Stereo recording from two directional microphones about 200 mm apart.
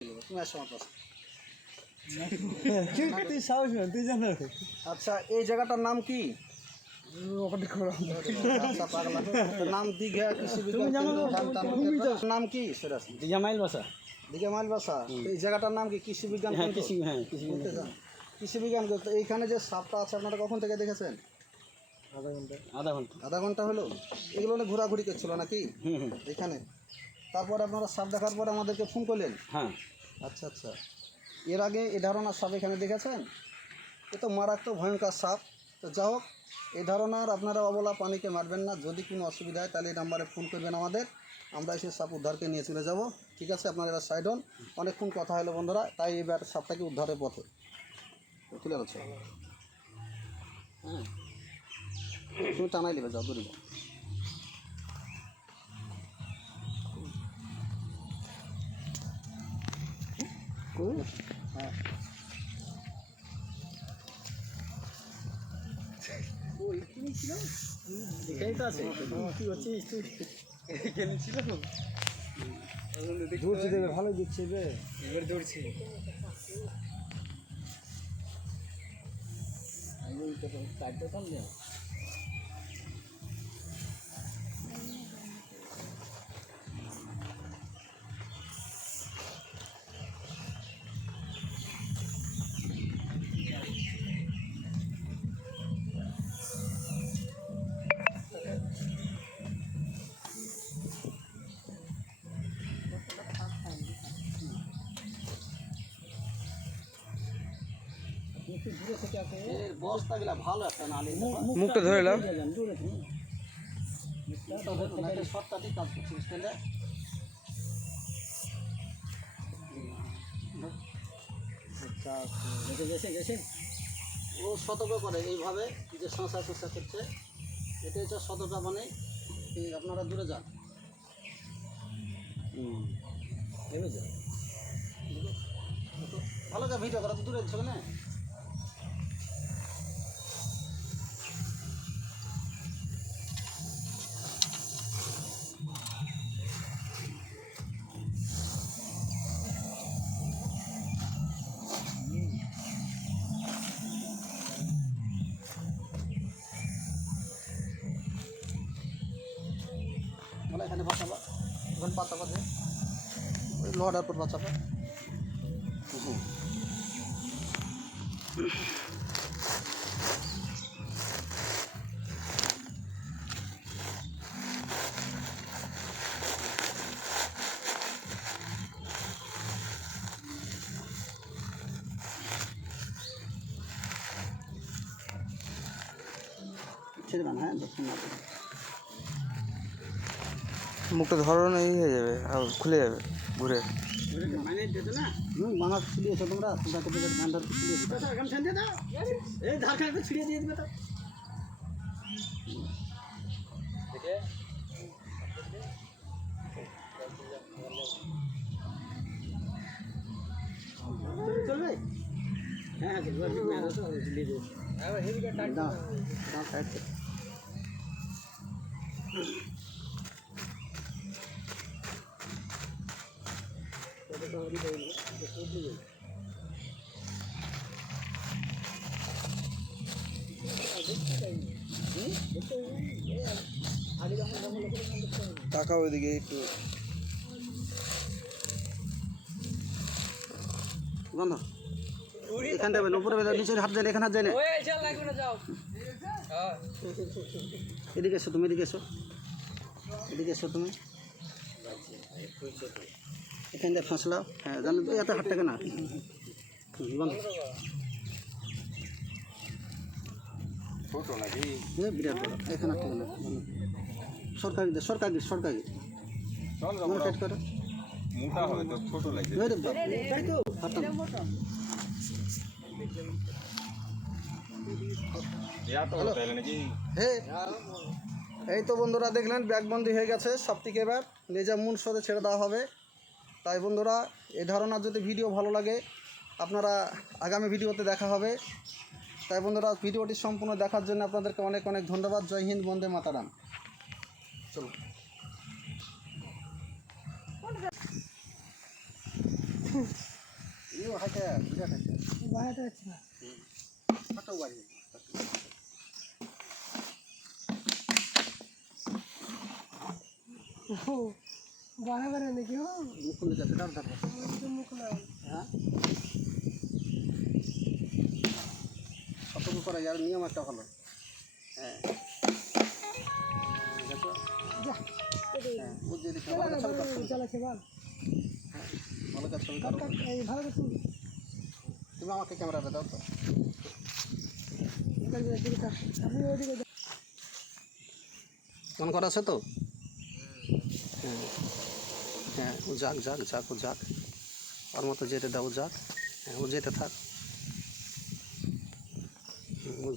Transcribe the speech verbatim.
তুমি আসো আমার কাছে। তুই সাহস না, তুই জানো। আচ্ছা এই জায়গাটার নাম কি? নাম দীঘা কৃষি বিজ্ঞান নাম কি? দীঘা মাইল বাসা। দীঘা মাইল বাসা। এই জায়গাটার নাম কি? কৃষি বিজ্ঞান। হ্যাঁ কৃষি, হ্যাঁ কৃষি বিজ্ঞান। কৃষি বিজ্ঞান। এইখানে যে সাপটা আছে আপনারা কখন থেকে দেখেছেন? আধা ঘন্টা। আধা ঘন্টা আধা ঘন্টা হলো। এগুলো অনেক ঘোরাঘুরি করছিল নাকি এখানে? তারপরে আপনারা সাপ দেখার পরে আমাদেরকে ফোন করলেন? হ্যাঁ। আচ্ছা আচ্ছা, এর আগে এ ধরনের সাপ এখানে দেখেছেন? এ তো মারাত্মক ভয়ঙ্কর সাপ। তো যা হোক, এই ধরনের আপনারা অবলা পানিকে মারবেন না। যদি কোনো অসুবিধা হয় তাহলে এই নাম্বারে ফোন করবেন আমাদের, আমরা এসে সাপ উদ্ধারকে নিয়ে চলে যাব। ঠিক আছে, আপনারা এবার সাইড হন। অনেকক্ষণ কথা হলো বন্ধুরা, তাই এবার সাপটাকে উদ্ধারের পথে তুলে আছে। হ্যাঁ তুমি টানাই নেবে, যাও দূরে যাও। হ্যাঁ এখানেই তো আছে। কি হচ্ছিস তুই? এখানে ছিল তো, দৌড়ছি দেবে, ভালোই দিচ্ছে রে। এবার দৌড়ছি। কাটতে পারলে মুখটা ধরে এলাম। ও সতর্ক করে এইভাবে যে সংসার সংসার করছে, এটা হচ্ছে সতর্ক। মানে আপনারা দূরে যান। ভালো যা ভিডিও করা তো দূরে ছিল না। এখানে বাঁচাবা, এখন বাঁচাবা যে ওই লড়ার পর বাঁচাবা। ছেড়ে দেবেন, হ্যাঁ দেখুন না, মুখটা ধরানো এই হয়ে যাবে, আর খুলে যাবে ঘুরে হুম মাথা ছিলিয়েছো তোমরা তোমরা তো ধান এই ধারখানা ছিড়িয়ে দিয়ে দিবে তো চলবে হ্যাঁ ছিড়িয়ে দিয়ে দাও দাও সাইড তাকাও ওইদিকে একটু বন্ধ এখানটা উপরে নিচে হাত যায় এখানে হাত যায় না এদিকে এসো তুমি এদিকে এসো এদিকে এসো তুমি এখান থেকে ফাঁসলাও হ্যাঁ জানো তো এত হাত টাকা না বন্ধ ছোট নাকি বিরাট বড় এখানে হাত টাকা না সরকারি সরকারি সরকারি সেট করো মোটা হবে তো ছোট লাগবে তাই তো এই তো বন্ধুরা দেখলেন ব্যাগবন্দি হয়ে গেছে সবটিকে এবার লেজা মুন সরে ছেড়ে দেওয়া হবে। তাই বন্ধুরা এই ধরনের যদি ভিডিও ভালো লাগে আপনারা আগামী ভিডিওতে দেখা হবে। তাই বন্ধুরা ভিডিওটি সম্পূর্ণ দেখার জন্য আপনাদেরকে অনেক অনেক ধন্যবাদ। জয় হিন্দ, বন্দে মাতারাম। চলো বাড়াবার নাকি মুখ যাচ্ছে মুখ না হ্যাঁ সতর্ক করা যার নিয়ম একটা ভালো হ্যাঁ তুমি আমাকে ক্যামেরাটা দাও তো মন করা আছে তো হ্যাঁ হ্যাঁ ও যাক যাক যাক ও যাক ওর মতো যেতে দাও যাক হ্যাঁ ও যেতে থাক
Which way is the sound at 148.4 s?
20° right (ahead or behind).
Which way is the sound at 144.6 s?
20° right (ahead or behind).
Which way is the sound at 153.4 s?
15° right (ahead or behind).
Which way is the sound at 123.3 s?
30° left (ahead or behind).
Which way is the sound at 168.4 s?
5° left (ahead or behind).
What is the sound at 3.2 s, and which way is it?
Speech, 45° left (ahead or behind).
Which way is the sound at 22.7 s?
Centre (ahead or behind).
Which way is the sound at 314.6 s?
5° right (ahead or behind).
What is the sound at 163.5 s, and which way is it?
Speech, centre (ahead or behind).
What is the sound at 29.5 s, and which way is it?
Speech, 5° left (ahead or behind).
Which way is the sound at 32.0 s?
30° right (ahead or behind).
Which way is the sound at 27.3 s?
15° right (ahead or behind).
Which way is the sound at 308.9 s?
5° right (ahead or behind).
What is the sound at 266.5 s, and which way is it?
Speech, 15° left (ahead or behind).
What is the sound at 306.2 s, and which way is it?
Music, 10° right (ahead or behind).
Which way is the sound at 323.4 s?
50° left (ahead or behind).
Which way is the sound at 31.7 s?
45° right (ahead or behind).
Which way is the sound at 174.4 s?
10° left (ahead or behind).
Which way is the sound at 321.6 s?
10° right (ahead or behind).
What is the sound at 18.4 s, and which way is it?
Speech, 15° right (ahead or behind).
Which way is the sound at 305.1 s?
15° right (ahead or behind).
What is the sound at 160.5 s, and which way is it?
Wild animals, 5° left (ahead or behind).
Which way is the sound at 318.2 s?
15° right (ahead or behind).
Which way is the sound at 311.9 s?
15° left (ahead or behind).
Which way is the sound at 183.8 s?
Centre (ahead or behind).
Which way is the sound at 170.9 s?
15° left (ahead or behind).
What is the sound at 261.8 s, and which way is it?
Speech, 5° right (ahead or behind).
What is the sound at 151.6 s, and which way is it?
Wild animals, 20° right (ahead or behind).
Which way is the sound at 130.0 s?
Centre (ahead or behind).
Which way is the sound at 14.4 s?
15° right (ahead or behind).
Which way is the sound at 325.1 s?
40° left (ahead or behind).